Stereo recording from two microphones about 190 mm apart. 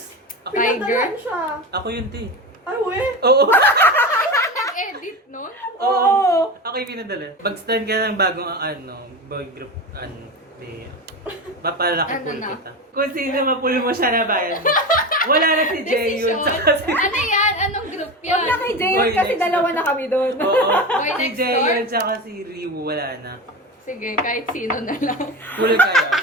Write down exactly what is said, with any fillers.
Tiger? Siya. Ako yun, T. Ay, we? Oo. Nag-edit, no? Oo. Ako yung pinadala. Pag-start ka ng bagong ano, boy group, ano, T. Papalaki ano pool kita. Kung sino mapulo mo siya na bayan mo. Wala na si Jayun. Si... Ano yan? Anong group yan? Huwag na kay Jayun kasi dalawa na kami doon. Oo. Si Jayun tsaka si Riwu, wala na. Sige, kahit sino na lang. Pulo kayo.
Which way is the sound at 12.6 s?
50° right (ahead or behind).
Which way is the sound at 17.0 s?
40° left (ahead or behind).